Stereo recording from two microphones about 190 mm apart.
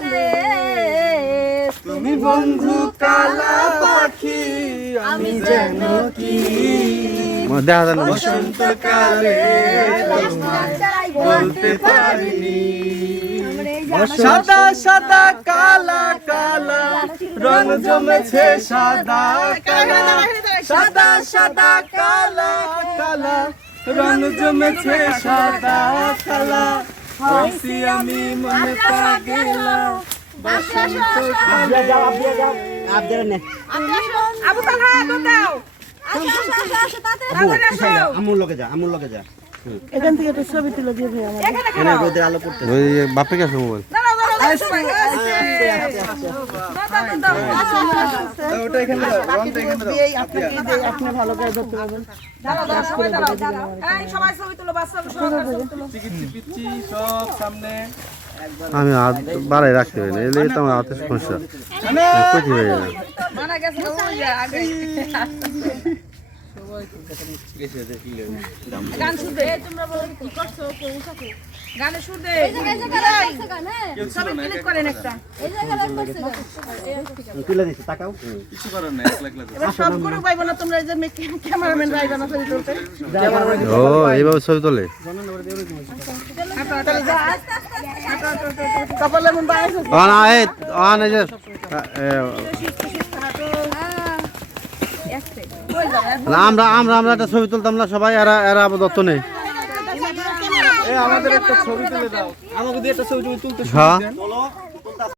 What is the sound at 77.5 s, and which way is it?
Speech, 10° right (ahead or behind).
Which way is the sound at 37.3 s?
10° right (ahead or behind).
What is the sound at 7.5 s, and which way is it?
Singing, 5° left (ahead or behind).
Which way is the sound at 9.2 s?
15° left (ahead or behind).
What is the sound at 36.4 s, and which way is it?
A child's voice, 5° left (ahead or behind).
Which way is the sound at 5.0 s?
5° left (ahead or behind).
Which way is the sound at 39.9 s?
25° right (ahead or behind).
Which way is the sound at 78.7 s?
10° left (ahead or behind).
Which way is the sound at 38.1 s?
60° right (ahead or behind).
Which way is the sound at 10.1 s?
5° left (ahead or behind).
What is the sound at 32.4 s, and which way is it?
Speech, 35° right (ahead or behind).